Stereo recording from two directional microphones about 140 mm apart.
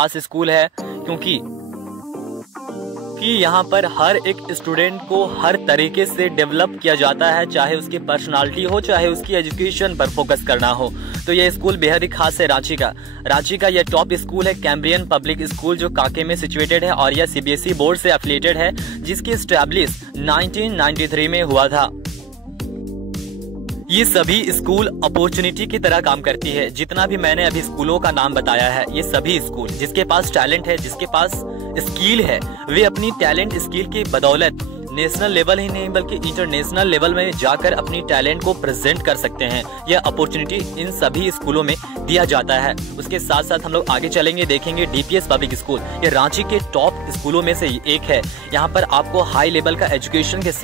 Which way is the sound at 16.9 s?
25° right (ahead or behind).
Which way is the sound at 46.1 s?
45° right (ahead or behind).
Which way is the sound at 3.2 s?
40° right (ahead or behind).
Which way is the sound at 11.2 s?
20° right (ahead or behind).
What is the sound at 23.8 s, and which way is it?
Speech, 50° right (ahead or behind).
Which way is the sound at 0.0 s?
30° right (ahead or behind).